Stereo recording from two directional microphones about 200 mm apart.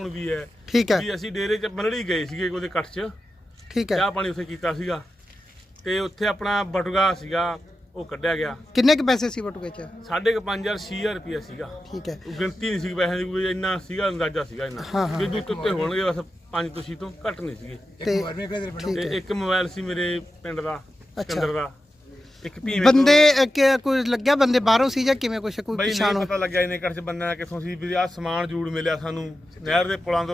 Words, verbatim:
ਹੁਣ ਵੀ ਹੈ ਠੀਕ ਹੈ ਵੀ ਅਸੀਂ ਡੇਰੇ 'ਚ ਬੰਨੜੀ ਗਏ ਸੀਗੇ ਉਹਦੇ ਕੱਠ 'ਚ ਠੀਕ ਹੈ ਚਾਹ ਪਾਣੀ ਉੱਥੇ ਕੀਤਾ ਸੀਗਾ ਤੇ ਉੱਥੇ ਆਪਣਾ ਬਟੂਆ ਸੀਗਾ ਉਹ ਕੱਢਿਆ ਗਿਆ। ਕਿੰਨੇ ਕੁ ਪੈਸੇ ਸੀ ਬਟੂਏ 'ਚ? ਸਾਢੇ ਕੁ ਪੰਜ ਹਜ਼ਾਰ ਛੇ ਹਜ਼ਾਰ ਰੁਪਇਆ ਸੀਗਾ ਠੀਕ ਹੈ ਗਿਣਤੀ ਨਹੀਂ ਸੀ ਪੈਸਿਆਂ ਦੀ ਕੋਈ ਇੰਨਾ ਸੀਗਾ ਅੰਦਾਜ਼ਾ ਸੀਗਾ ਇੰਨਾ ਵੀ ਦੂਤ ਉੱਤੇ ਹੋਣਗੇ ਬਸ ਪੰਜ ਤੋਂ ਛੇ ਤੋਂ ਘੱਟ ਨਹੀਂ ਸੀਗੇ ਤੇ ਇੱਕ ਮੋਬਾਈਲ ਸੀ ਮੇਰੇ ਪਿੰਡ ਦਾ ਸਿਕੰਦਰ ਦਾ ਇੱਕ ਬੰਦੇ ਕੋਈ ਲੱਗਿਆ ਬੰਦੇ ਬਾਹਰੋਂ ਸੀ ਜਾਂ ਕਿਵੇਂ ਕੁਛ ਕੋਈ ਪਛਾਣ ਪਤਾ ਲੱਗਿਆ ਇਹਨੇ ਘਰ 'ਚ ਬੰਦਿਆਂ ਕਿੱਥੋਂ ਸੀ ਵੀ ਆਹ ਸਮਾਨ ਜੂੜ ਮਿਲਿਆ ਸਾਨੂੰ ਨਹਿਰ ਦੇ ਪੁਲਾਂ ਤੋਂ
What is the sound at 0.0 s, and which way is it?
Speech, 5° left (ahead or behind).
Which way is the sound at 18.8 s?
Centre (ahead or behind).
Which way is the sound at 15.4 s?
Centre (ahead or behind).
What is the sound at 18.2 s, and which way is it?
Speech, 20° left (ahead or behind).